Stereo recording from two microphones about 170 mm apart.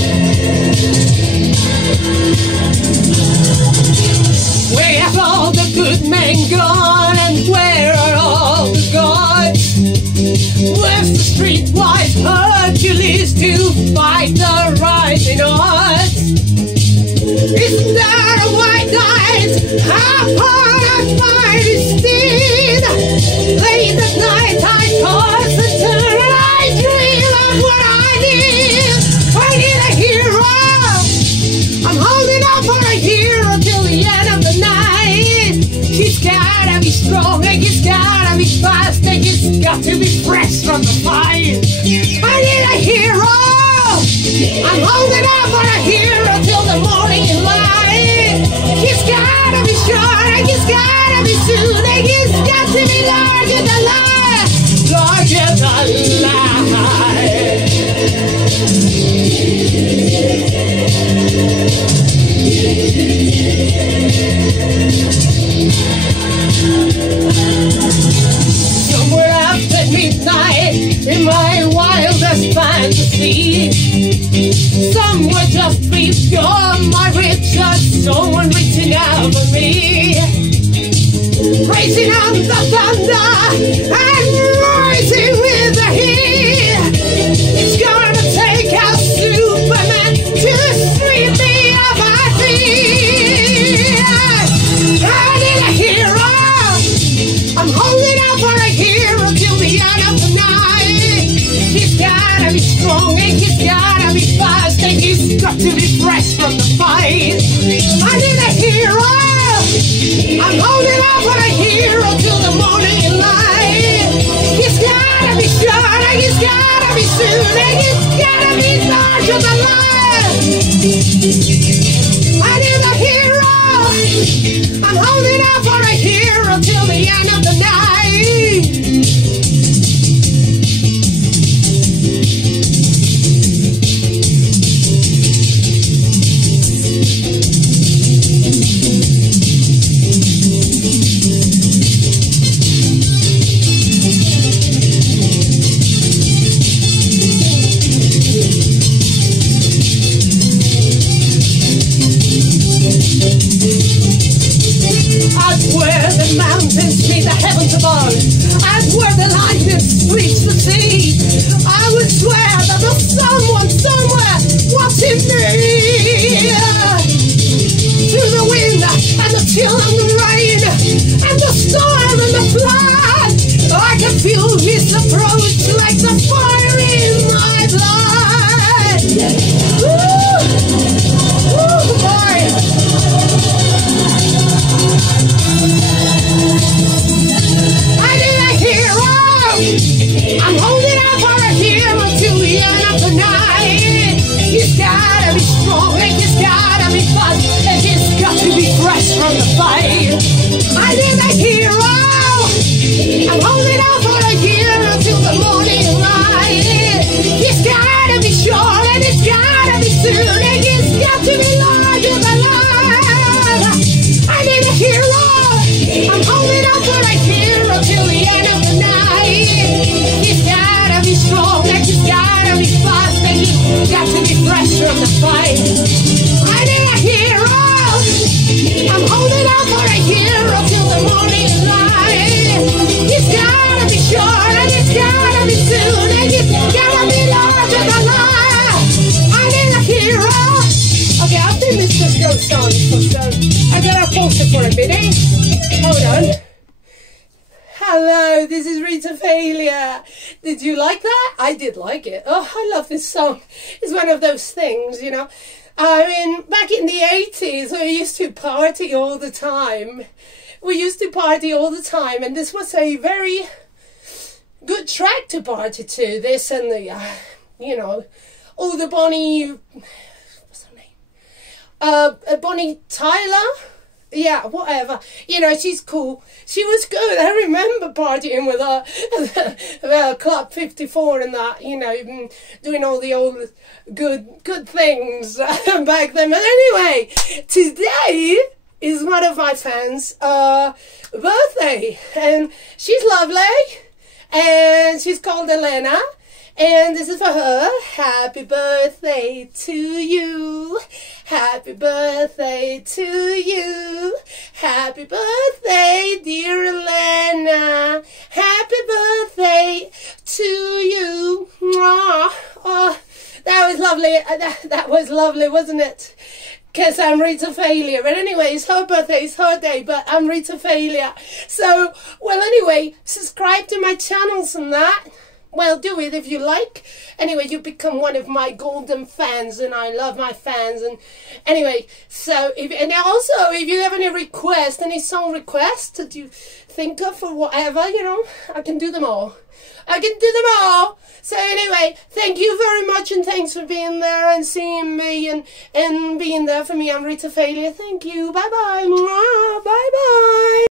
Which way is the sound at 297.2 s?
30° right (ahead or behind).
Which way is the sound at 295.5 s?
25° right (ahead or behind).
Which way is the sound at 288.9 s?
30° right (ahead or behind).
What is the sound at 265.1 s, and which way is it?
Speech, 30° right (ahead or behind).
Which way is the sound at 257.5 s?
25° right (ahead or behind).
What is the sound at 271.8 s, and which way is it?
Speech, 25° right (ahead or behind).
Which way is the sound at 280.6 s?
25° right (ahead or behind).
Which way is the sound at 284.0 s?
25° right (ahead or behind).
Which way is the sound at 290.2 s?
25° right (ahead or behind).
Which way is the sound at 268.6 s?
30° right (ahead or behind).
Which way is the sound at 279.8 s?
30° right (ahead or behind).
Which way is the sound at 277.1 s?
25° right (ahead or behind).